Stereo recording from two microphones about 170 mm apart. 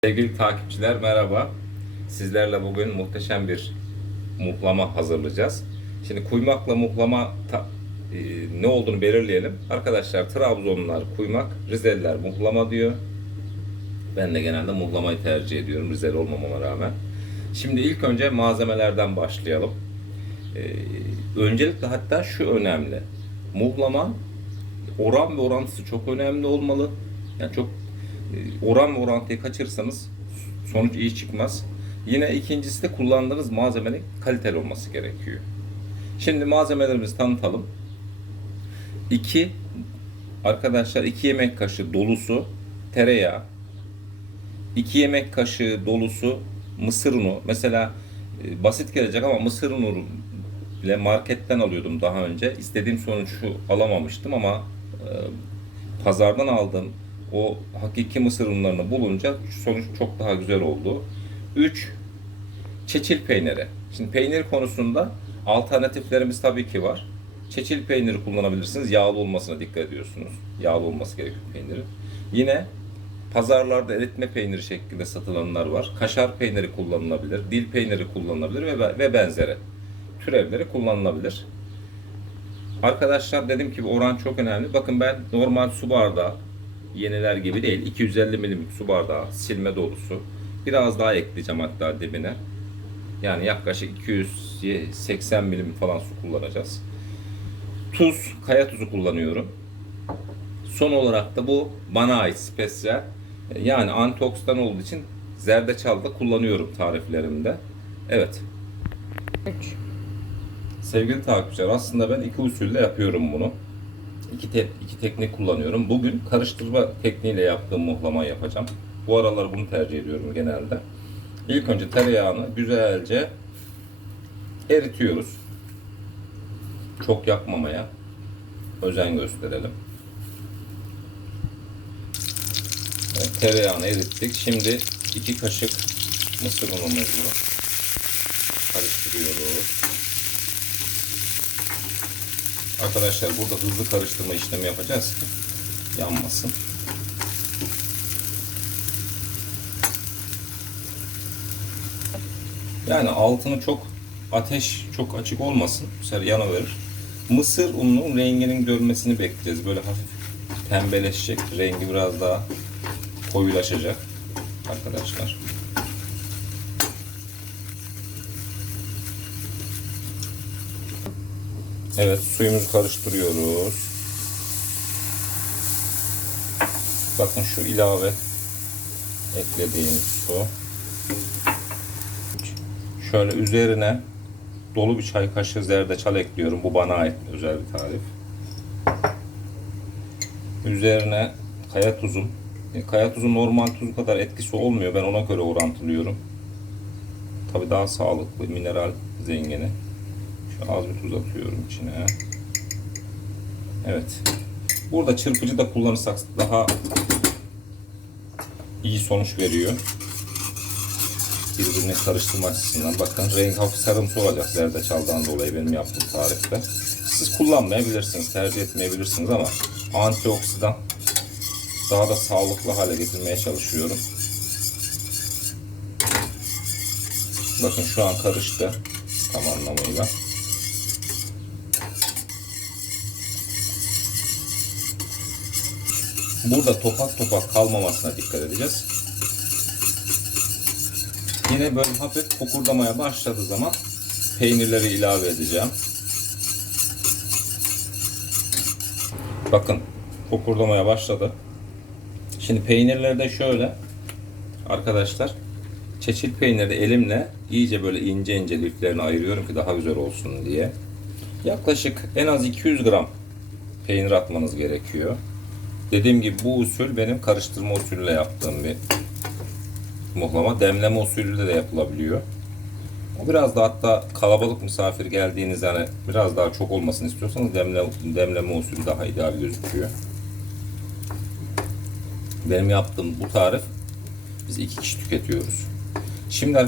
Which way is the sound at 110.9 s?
45° right (ahead or behind).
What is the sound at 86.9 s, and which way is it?
A man's voice, 90° right.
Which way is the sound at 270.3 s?
25° right (ahead or behind).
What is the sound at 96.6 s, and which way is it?
Speech, 90° right.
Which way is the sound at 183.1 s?
25° right (ahead or behind).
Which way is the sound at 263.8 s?
35° right (ahead or behind).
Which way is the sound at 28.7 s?
85° right.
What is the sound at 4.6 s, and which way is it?
Speech, 90° right.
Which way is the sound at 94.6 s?
75° right (ahead or behind).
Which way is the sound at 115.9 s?
55° right (ahead or behind).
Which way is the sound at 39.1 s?
90° right.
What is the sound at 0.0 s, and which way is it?
Speech, 90° right.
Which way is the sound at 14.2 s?
90° right.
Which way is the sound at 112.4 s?
60° right (ahead or behind).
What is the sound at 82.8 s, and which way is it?
A man's voice, 90° right.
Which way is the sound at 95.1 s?
90° right.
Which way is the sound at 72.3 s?
90° right.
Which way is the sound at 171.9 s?
20° right (ahead or behind).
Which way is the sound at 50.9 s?
90° right.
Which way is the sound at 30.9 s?
90° right.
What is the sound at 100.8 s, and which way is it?
Speech, 90° right.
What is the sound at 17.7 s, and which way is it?
Speech, 90° right.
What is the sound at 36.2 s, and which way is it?
Speech, 90° right.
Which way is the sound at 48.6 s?
90° right.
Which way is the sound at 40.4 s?
85° right.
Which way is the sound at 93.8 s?
90° right.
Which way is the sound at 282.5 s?
30° right (ahead or behind).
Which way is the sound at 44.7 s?
90° right.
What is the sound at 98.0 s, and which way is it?
Speech, 90° right.